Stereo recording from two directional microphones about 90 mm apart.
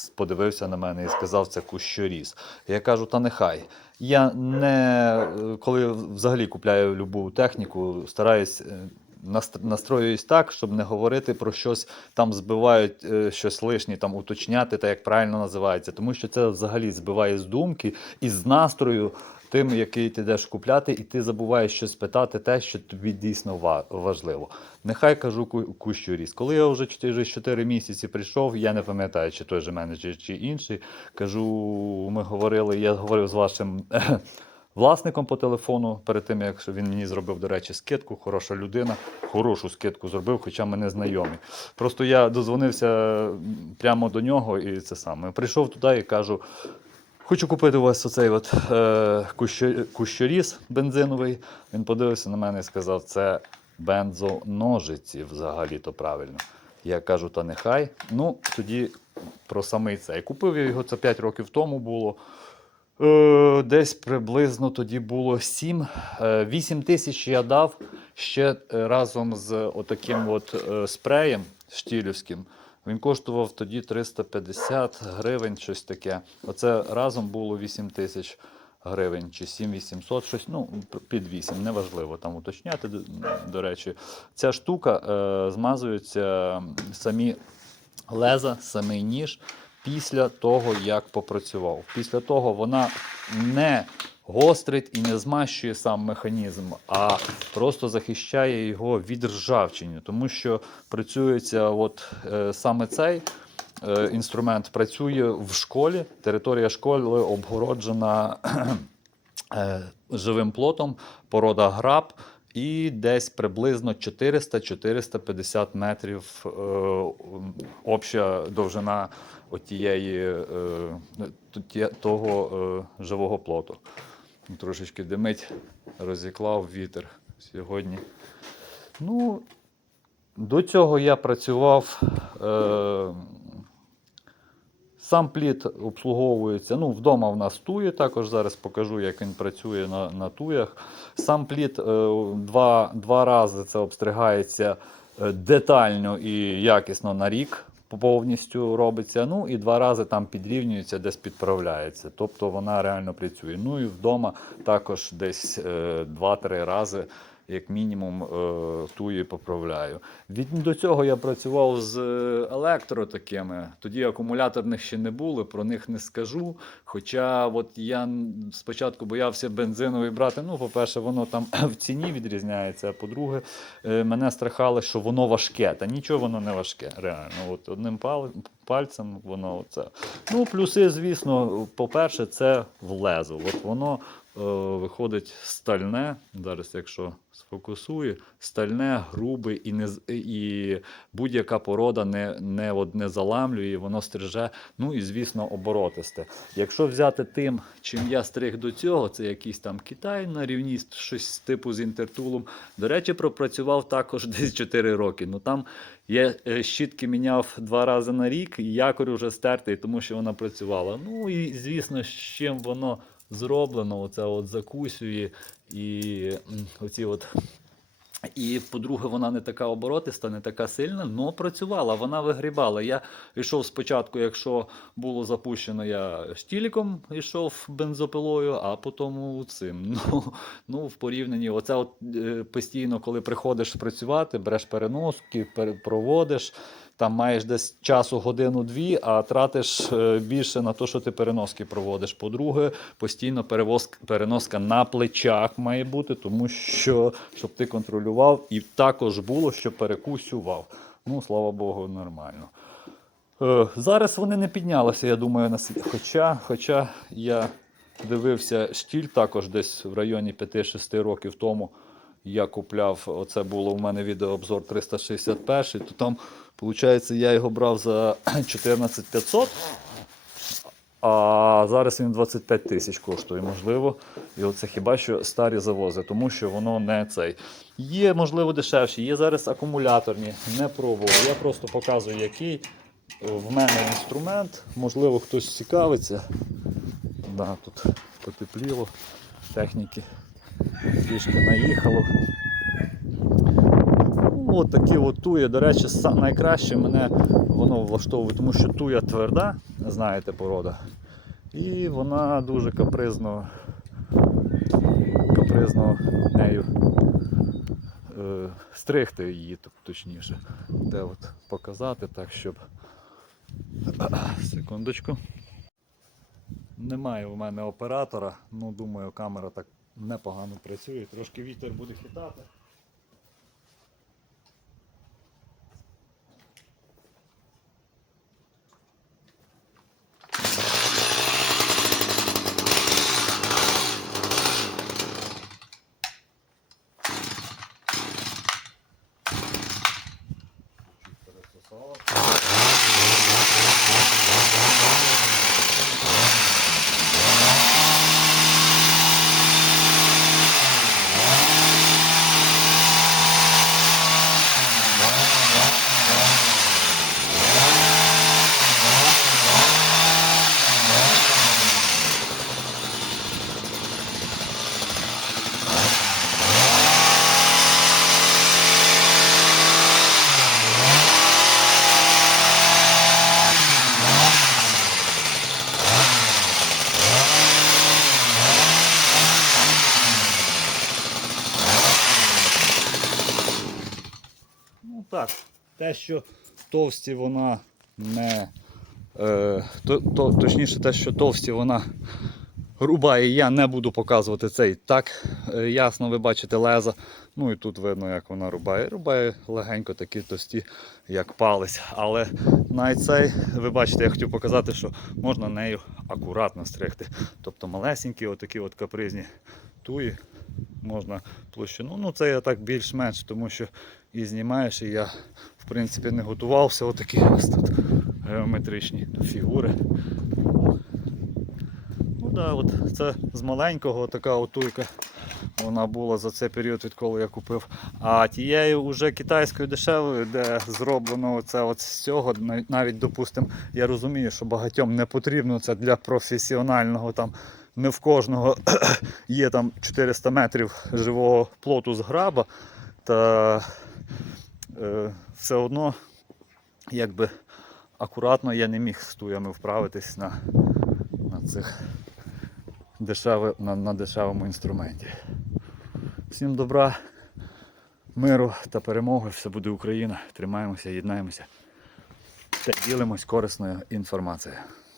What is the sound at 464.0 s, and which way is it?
Speech, 25° right (ahead or behind).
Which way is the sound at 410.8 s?
20° right (ahead or behind).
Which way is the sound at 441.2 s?
30° right (ahead or behind).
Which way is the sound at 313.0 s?
45° right (ahead or behind).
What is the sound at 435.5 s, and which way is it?
Speech, 70° right (ahead or behind).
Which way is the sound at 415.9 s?
45° right (ahead or behind).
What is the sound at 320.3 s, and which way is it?
Speech, 75° right (ahead or behind).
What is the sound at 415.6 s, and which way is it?
Speech, 30° right (ahead or behind).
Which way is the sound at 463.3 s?
35° right (ahead or behind).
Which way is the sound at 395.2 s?
50° right (ahead or behind).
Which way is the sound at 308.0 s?
25° right (ahead or behind).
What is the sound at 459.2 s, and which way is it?
Speech, 20° right (ahead or behind).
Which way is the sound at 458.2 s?
30° right (ahead or behind).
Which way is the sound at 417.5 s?
30° right (ahead or behind).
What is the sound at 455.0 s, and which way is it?
Speech, 25° right (ahead or behind).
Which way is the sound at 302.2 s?
35° right (ahead or behind).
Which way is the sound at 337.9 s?
10° left (ahead or behind).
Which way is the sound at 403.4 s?
30° right (ahead or behind).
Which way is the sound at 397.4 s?
40° right (ahead or behind).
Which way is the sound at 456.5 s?
35° right (ahead or behind).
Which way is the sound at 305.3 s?
20° right (ahead or behind).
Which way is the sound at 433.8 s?
30° right (ahead or behind).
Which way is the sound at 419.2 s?
30° right (ahead or behind).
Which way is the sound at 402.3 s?
40° right (ahead or behind).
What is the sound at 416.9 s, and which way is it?
Speech, 65° right (ahead or behind).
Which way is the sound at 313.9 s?
20° right (ahead or behind).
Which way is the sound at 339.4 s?
15° left (ahead or behind).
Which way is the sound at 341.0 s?
5° left (ahead or behind).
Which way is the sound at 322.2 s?
55° right (ahead or behind).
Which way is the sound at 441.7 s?
30° right (ahead or behind).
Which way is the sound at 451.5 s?
50° right (ahead or behind).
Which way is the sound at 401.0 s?
35° right (ahead or behind).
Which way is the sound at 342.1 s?
15° left (ahead or behind).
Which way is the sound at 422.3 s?
20° right (ahead or behind).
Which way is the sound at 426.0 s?
35° right (ahead or behind).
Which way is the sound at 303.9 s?
25° right (ahead or behind).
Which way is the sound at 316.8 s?
15° right (ahead or behind).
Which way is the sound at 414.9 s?
50° right (ahead or behind).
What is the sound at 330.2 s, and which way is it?
Chainsaw, centre (ahead or behind).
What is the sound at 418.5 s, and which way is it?
Speech, 20° right (ahead or behind).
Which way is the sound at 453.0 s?
30° right (ahead or behind).